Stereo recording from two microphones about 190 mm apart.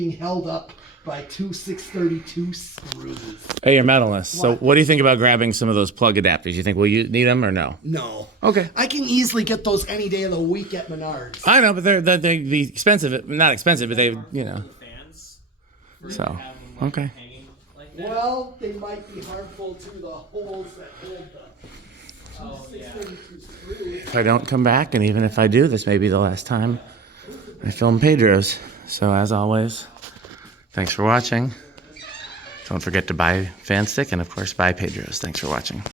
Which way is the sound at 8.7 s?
40° right (ahead or behind).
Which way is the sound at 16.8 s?
50° right (ahead or behind).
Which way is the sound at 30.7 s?
15° right (ahead or behind).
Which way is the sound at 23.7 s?
60° right (ahead or behind).